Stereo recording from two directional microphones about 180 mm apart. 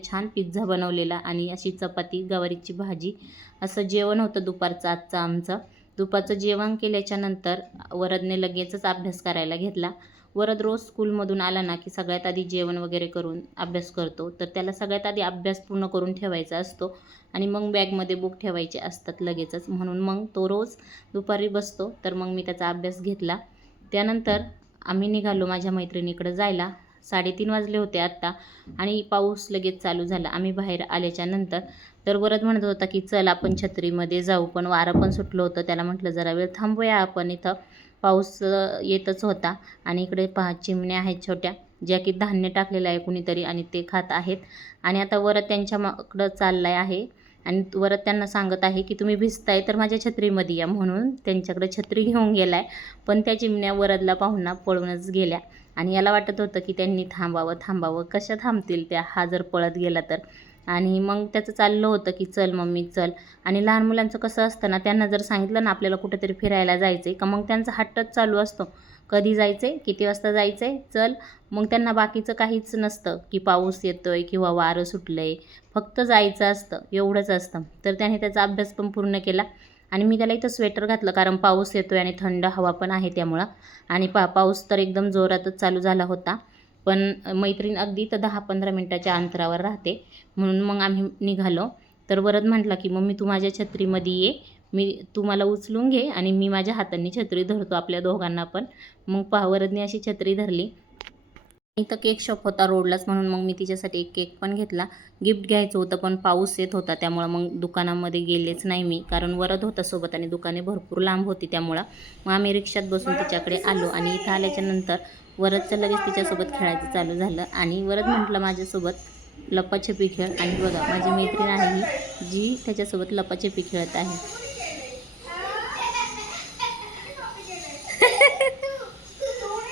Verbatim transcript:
छान पिझ्झा बनवलेला आणि अशी चपाती गवारीची भाजी असं जेवण होतं दुपारचं आजचं आमचं। दुपारचं जेवण केल्याच्या नंतर वरदने लगेचच अभ्यास करायला घेतला। वरद रोज स्कूलमधून आला ना की सगळ्यात आधी जेवण वगैरे करून अभ्यास करतो, तर त्याला सगळ्यात आधी अभ्यास पूर्ण करून ठेवायचा असतो आणि मग बॅगमध्ये बुक ठेवायचे असतात लगेचच, म्हणून मग तो रोज दुपारी बसतो। तर मग मी त्याचा अभ्यास घेतला। त्यानंतर आम्ही निघालो माझ्या मैत्रिणीकडे जायला। साडेतीन वाजले होते आत्ता आणि पाऊस लगेच चालू झाला आम्ही बाहेर आल्याच्या नंतर। तर वरद म्हणत होता की चल आपण छत्रीमध्ये जाऊ, पण वारं पण सुटलं होतं। त्याला म्हटलं जरा वेळ थांबूया आपण, इथं पाऊस येतच होता आणि इकडे पहा चिमण्या आहेत छोट्या, ज्या की धान्य टाकलेलं आहे कुणीतरी आणि ते खात आहेत। आणि आता वरद त्यांच्याकडं चाललाय आहे आणि वरद त्यांना सांगत आहे की तुम्ही भिजताय तर माझ्या छत्रीमध्ये या, म्हणून त्यांच्याकडे छत्री घेऊन गेलाय। पण त्या चिमण्या वरदला पाहून ना पळूनच गेल्या आणि याला वाटत होतं की त्यांनी थांबावं थांबावं कशा थांबतील त्या, हा जर पळत गेला तर। आणि मग त्याचं चाललं होतं की चल मम्मी चल। आणि लहान मुलांचं कसं असतं ना, त्यांना जर सांगितलं ना आपल्याला कुठेतरी फिरायला जायचं आहे का मग त्यांचा हट्टच चालू असतो, कधी जायचं आहे, किती वाजता जायचं आहे, चल। मग त्यांना बाकीचं काहीच नसतं की पाऊस येतो आहे किंवा वारं सुटलं आहे, फक्त जायचं असतं, एवढंच असतं। तर त्याने त्याचा अभ्यास पण पूर्ण केला आणि मी त्याला इथं स्वेटर घातलं कारण पाऊस येतो आहे आणि थंड हवा पण आहे त्यामुळं। आणि पा पाऊस तर एकदम जोरातच चालू झाला होता, पण मैत्रीण अगदी तर दहा पंधरा मिनटाच्या अंतरावर राहते, म्हणून मग आम्ही निघालो। तर वरद म्हटला की मम्मी तू माझ्या छत्रीमध्ये ये, मी तू मला उचलून घे आणि मी माझ्या हातांनी छत्री धरतो आपल्या दोघांना पण। मग पहा वरदने अशी छत्री धरली। इथं केक शॉप होता रोडलाच, म्हणून मग मी तिच्यासाठी एक केक पण घेतला। गिफ्ट घ्यायचं होतं पण पाऊस येत होता त्यामुळं मग दुकानामध्ये गेलेच नाही मी, कारण वरद होता सोबत आणि दुकाने भरपूर लांब होती त्यामुळं मग आम्ही रिक्षात बसून तिच्याकडे आलो। आणि इथं आल्याच्या नंतर वरदचं लगेच तिच्यासोबत खेळायचं चालू झालं आणि वरद म्हटलं माझ्यासोबत लपाछपी खेळ। आणि बघा माझी मैत्रीण आहे ही जी त्याच्यासोबत लपाछपी खेळत आहे।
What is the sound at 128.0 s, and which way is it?
Giggle, 15° left (ahead or behind).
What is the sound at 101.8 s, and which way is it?
Speech, 25° right (ahead or behind).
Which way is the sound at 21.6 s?
15° right (ahead or behind).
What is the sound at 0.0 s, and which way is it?
A woman's voice, 20° right (ahead or behind).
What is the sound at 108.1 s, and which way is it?
A woman's voice, 15° right (ahead or behind).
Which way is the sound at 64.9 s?
15° right (ahead or behind).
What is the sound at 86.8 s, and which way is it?
Speech, 10° right (ahead or behind).